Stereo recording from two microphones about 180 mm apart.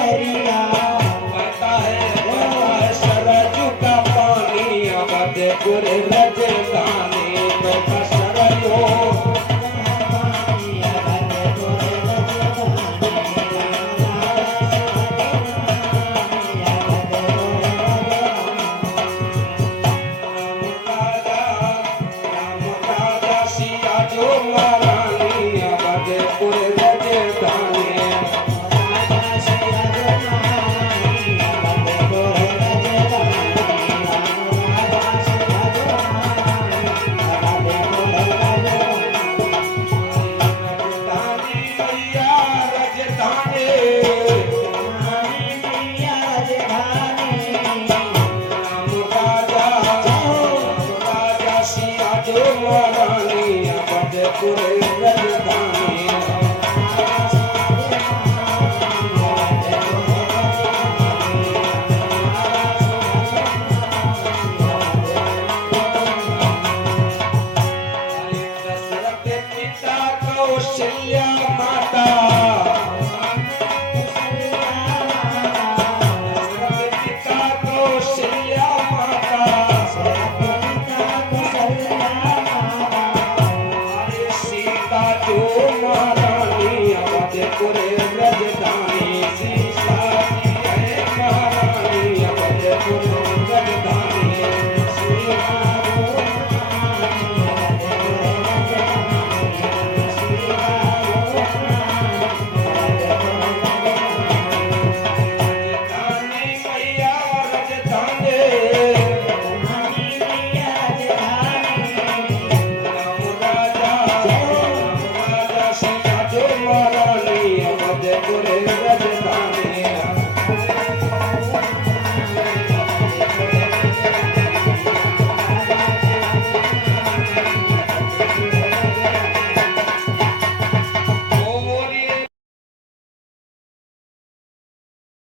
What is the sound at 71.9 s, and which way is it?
Music, 45° left (ahead or behind).